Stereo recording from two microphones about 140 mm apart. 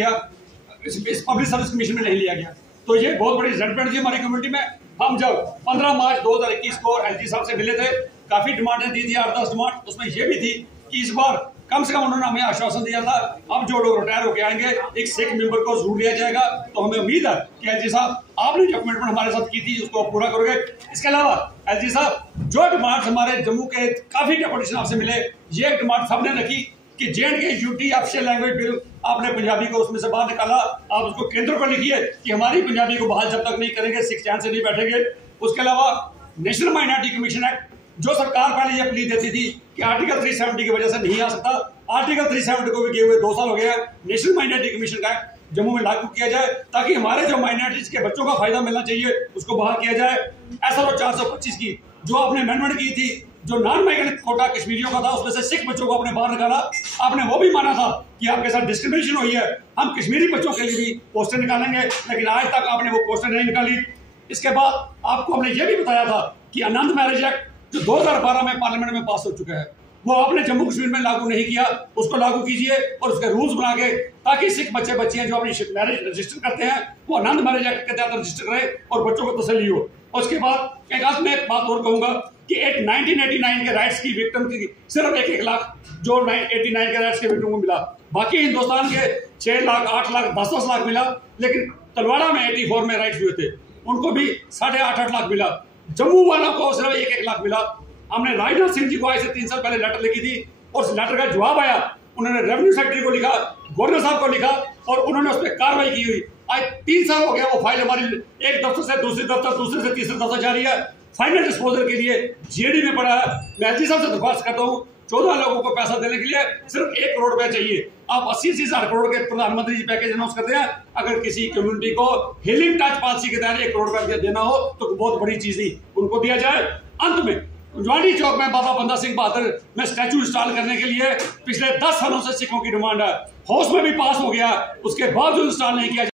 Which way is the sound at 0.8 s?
Centre (ahead or behind).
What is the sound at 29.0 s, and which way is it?
A man's voice, 5° right (ahead or behind).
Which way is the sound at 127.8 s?
Centre (ahead or behind).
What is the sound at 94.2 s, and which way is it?
A man's voice, centre (ahead or behind).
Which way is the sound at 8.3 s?
5° right (ahead or behind).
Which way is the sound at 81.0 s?
5° left (ahead or behind).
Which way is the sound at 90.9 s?
Centre (ahead or behind).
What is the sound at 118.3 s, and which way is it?
A man's voice, centre (ahead or behind).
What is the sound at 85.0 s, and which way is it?
A man's voice, 5° left (ahead or behind).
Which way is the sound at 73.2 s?
Centre (ahead or behind).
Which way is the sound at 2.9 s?
Centre (ahead or behind).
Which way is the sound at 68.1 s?
5° left (ahead or behind).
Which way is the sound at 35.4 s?
5° left (ahead or behind).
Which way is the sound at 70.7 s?
Centre (ahead or behind).